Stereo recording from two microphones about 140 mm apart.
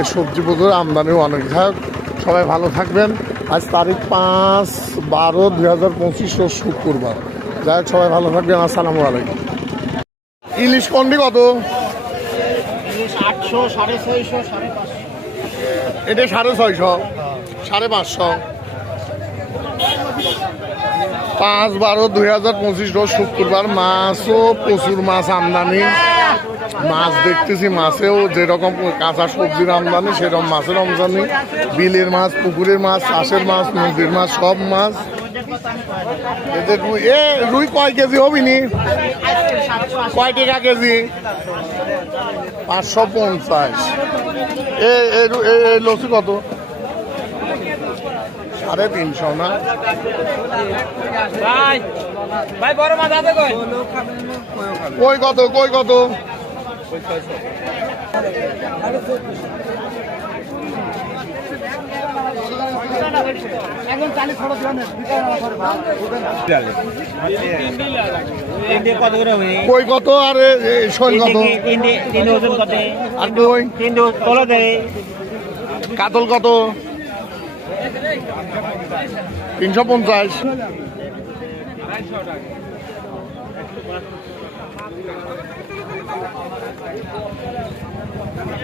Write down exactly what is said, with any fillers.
সবজি প্রচুর, আমদানিও অনেক। যাই সবাই ভালো থাকবেন। আজ তারিখ পাঁচ বারো দুই হাজার পঁচিশ শুক্রবার। যাই হোক সবাই ভালো থাকবেন। আসসালামু আলাইকুম। ইলিশ কন্ডি কত? আটশো, সাড়ে ছয়শো, সাড়ে পাঁচশো। এটা সাড়ে ছয়শো, সাড়ে পাঁচশো। পাঁচ বারো দুই হাজার পঁচিশ রোজ শুক্রবার। মাছও প্রচুর মাছ আমদানি। মাছ দেখতেছি, মাছেও যেরকম কাঁচা সবজির আমদানি সেরকম মাছের আমদানি। বিলের মাছ, পুকুরের মাছ, চাষের মাছ, নদীর মাছ, সব মাছ। এদের রুই এ রুই কয় কেজি হবিনি? কয় টাকা কেজি? পাঁচশো পঞ্চাশ। এ লসি কত? সাড়ে তিনশো না? কই কত? কই কত? কই কত? আর শোল কত? আর কই কাতল কত? তিনশো পঞ্চাশ।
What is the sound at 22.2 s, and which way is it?
A man's voice, 10° right (ahead or behind).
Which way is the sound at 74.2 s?
70° right (ahead or behind).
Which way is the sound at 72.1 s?
90° right.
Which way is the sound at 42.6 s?
25° right (ahead or behind).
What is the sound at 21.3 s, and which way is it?
Speech, 10° right (ahead or behind).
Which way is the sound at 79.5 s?
10° right (ahead or behind).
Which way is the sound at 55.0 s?
10° left (ahead or behind).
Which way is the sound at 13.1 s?
55° right (ahead or behind).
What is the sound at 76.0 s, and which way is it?
A man's voice, 10° right (ahead or behind).